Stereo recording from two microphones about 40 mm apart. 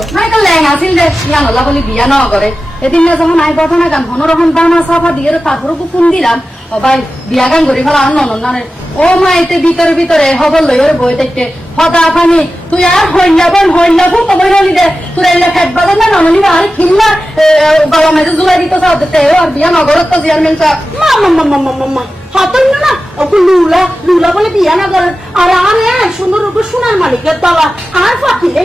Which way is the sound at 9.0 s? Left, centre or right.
Left.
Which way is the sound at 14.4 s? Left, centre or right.
Centre.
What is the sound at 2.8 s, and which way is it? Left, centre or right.
A woman's voice, left.